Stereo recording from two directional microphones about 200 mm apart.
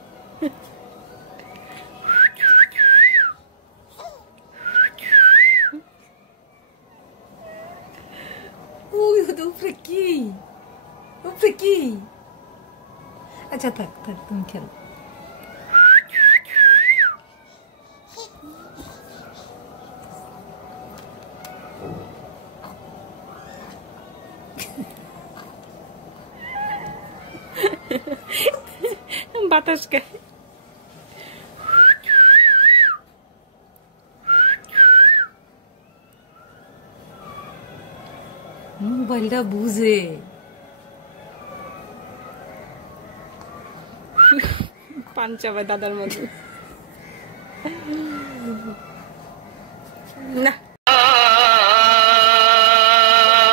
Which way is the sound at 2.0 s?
30° right (ahead or behind).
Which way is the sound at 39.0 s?
45° left (ahead or behind).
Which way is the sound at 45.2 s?
30° right (ahead or behind).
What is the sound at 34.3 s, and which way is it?
Whistling, 30° right (ahead or behind).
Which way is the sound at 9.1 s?
40° left (ahead or behind).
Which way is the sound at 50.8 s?
45° right (ahead or behind).